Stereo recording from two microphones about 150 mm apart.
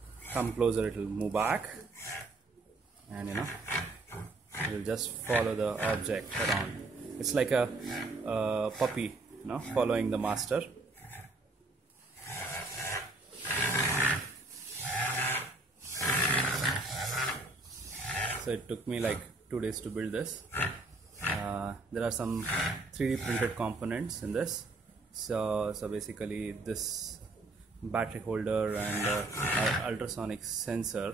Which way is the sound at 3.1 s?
10° right (ahead or behind).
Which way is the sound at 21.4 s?
5° right (ahead or behind).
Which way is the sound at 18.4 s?
5° right (ahead or behind).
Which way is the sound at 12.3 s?
20° left (ahead or behind).